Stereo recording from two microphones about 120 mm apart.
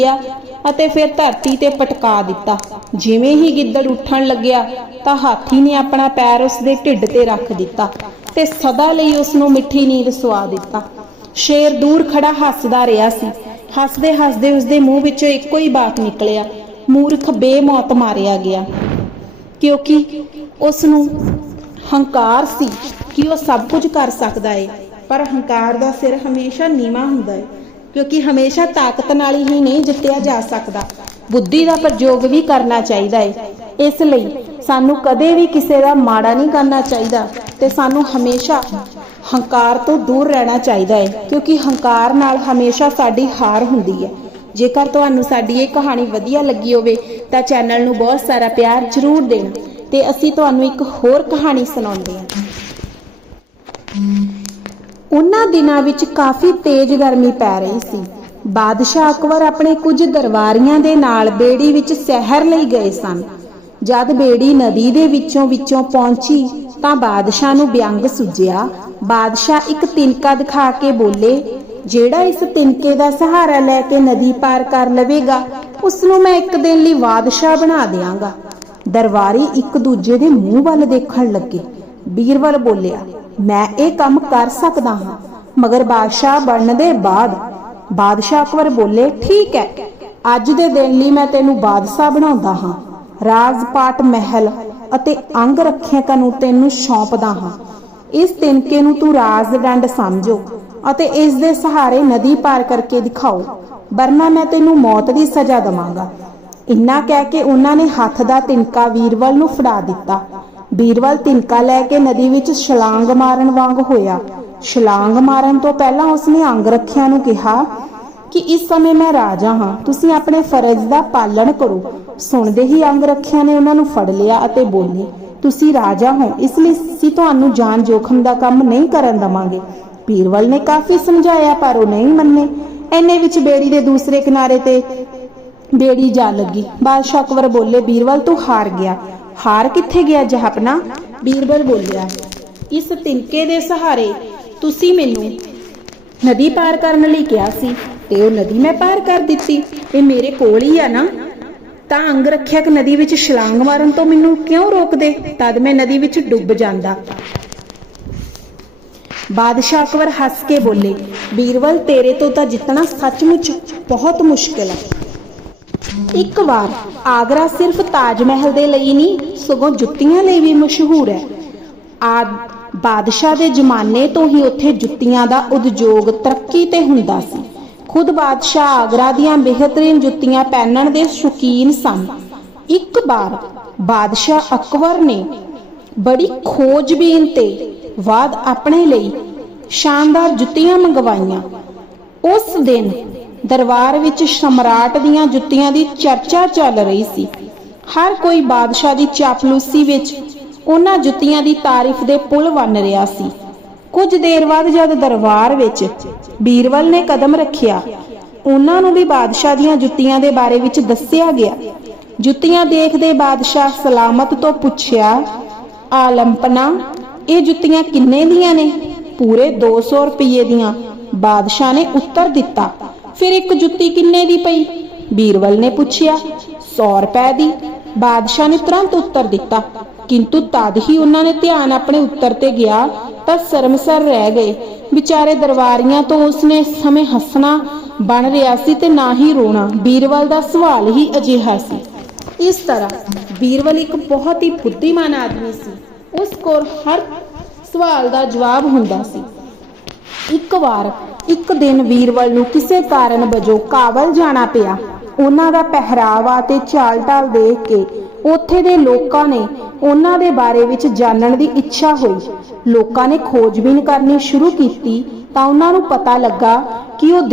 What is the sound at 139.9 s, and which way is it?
A woman's voice, 5° right (ahead or behind).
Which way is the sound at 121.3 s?
40° right (ahead or behind).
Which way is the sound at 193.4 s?
35° right (ahead or behind).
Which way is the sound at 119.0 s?
30° right (ahead or behind).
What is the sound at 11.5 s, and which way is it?
A woman's voice, 75° right (ahead or behind).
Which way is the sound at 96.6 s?
30° right (ahead or behind).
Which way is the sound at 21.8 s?
50° right (ahead or behind).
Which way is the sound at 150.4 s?
65° right (ahead or behind).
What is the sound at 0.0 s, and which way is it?
A woman's voice, 55° right (ahead or behind).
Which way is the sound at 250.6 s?
50° right (ahead or behind).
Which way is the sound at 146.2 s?
80° right.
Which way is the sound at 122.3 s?
25° right (ahead or behind).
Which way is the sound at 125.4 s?
30° right (ahead or behind).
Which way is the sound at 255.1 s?
25° right (ahead or behind).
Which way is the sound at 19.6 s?
75° right (ahead or behind).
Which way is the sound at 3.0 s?
75° right (ahead or behind).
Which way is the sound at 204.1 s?
25° right (ahead or behind).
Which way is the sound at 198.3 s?
40° right (ahead or behind).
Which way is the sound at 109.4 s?
40° right (ahead or behind).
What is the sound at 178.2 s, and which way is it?
A woman's voice, 35° right (ahead or behind).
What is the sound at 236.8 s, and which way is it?
A woman's voice, 45° right (ahead or behind).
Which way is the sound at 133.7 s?
30° right (ahead or behind).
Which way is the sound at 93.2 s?
20° right (ahead or behind).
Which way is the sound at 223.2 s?
35° right (ahead or behind).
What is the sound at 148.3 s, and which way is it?
Speech, 90° right.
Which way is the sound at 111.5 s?
25° right (ahead or behind).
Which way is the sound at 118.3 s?
45° right (ahead or behind).